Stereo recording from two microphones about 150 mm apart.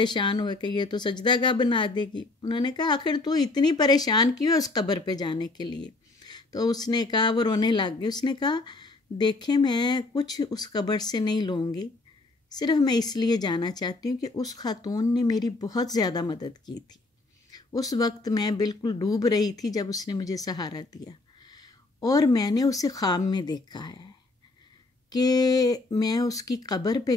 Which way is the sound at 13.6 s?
30° left (ahead or behind).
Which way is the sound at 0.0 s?
30° left (ahead or behind).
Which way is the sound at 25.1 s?
25° left (ahead or behind).